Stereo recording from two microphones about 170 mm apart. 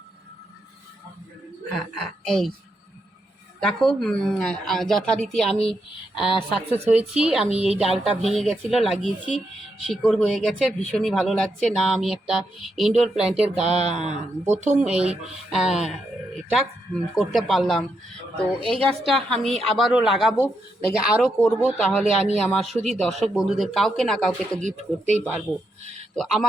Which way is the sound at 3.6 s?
Centre (ahead or behind).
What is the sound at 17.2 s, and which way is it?
A woman's voice, centre (ahead or behind).